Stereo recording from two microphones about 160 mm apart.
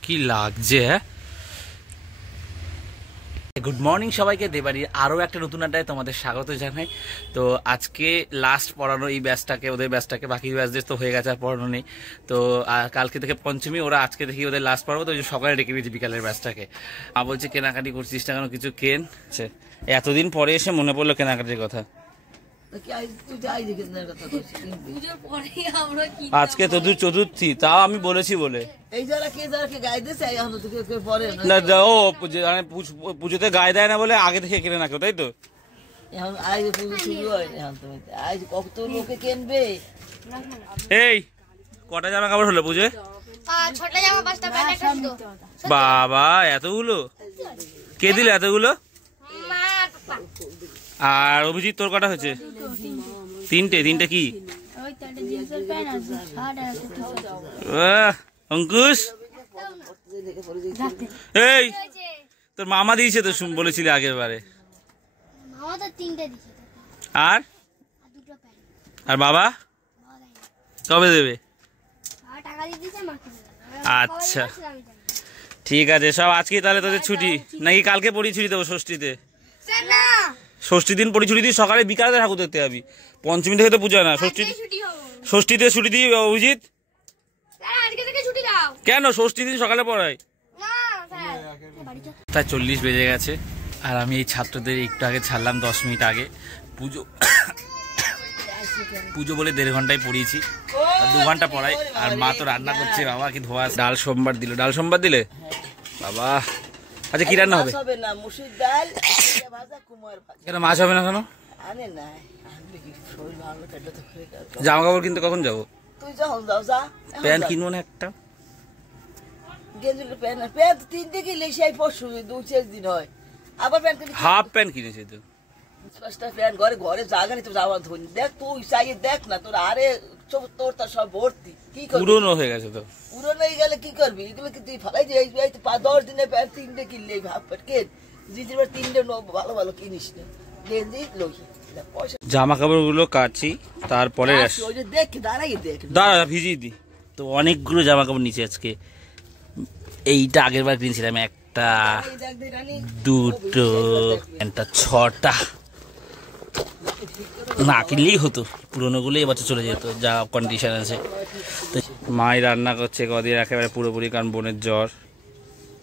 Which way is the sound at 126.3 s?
5° left (ahead or behind).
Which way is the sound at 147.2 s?
10° right (ahead or behind).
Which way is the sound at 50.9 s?
10° left (ahead or behind).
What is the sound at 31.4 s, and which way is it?
A man's voice, 20° left (ahead or behind).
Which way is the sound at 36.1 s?
5° left (ahead or behind).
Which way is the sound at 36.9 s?
25° left (ahead or behind).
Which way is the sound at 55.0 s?
35° left (ahead or behind).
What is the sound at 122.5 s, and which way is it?
Speech, centre (ahead or behind).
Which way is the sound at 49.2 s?
30° left (ahead or behind).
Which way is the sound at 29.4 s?
Centre (ahead or behind).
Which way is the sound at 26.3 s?
20° left (ahead or behind).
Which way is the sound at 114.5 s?
10° left (ahead or behind).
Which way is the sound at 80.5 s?
10° left (ahead or behind).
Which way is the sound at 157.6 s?
Centre (ahead or behind).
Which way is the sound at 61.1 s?
Centre (ahead or behind).